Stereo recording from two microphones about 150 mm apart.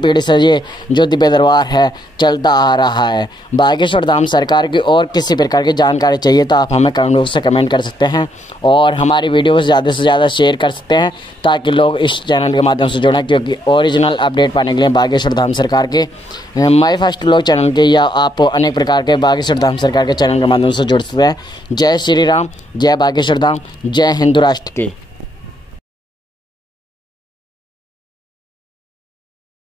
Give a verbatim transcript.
पीढ़ी से ये जो दिव्य दरबार है चलता आ रहा है। बागेश्वर धाम सरकार की और किसी प्रकार की जानकारी चाहिए तो आप हमें कमेंट बॉक्स से कमेंट कर सकते हैं और हमारी वीडियो को ज़्यादा से ज़्यादा शेयर कर सकते हैं ताकि लोग इस चैनल के माध्यम से जुड़ें, क्योंकि ओरिजिनल अपडेट पाने के लिए बागेश्वर धाम सरकार के माई फर्स्ट व्लॉग चैनल के या आप अनेक प्रकार के बागेश्वर धाम सरकार के चैनल के माध्यम से जुड़ सकते हैं। जय श्री राम, जय बागेश्वर धाम, जय हिंदू राष्ट्र की।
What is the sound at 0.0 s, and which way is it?
Speech, 30° left (ahead or behind).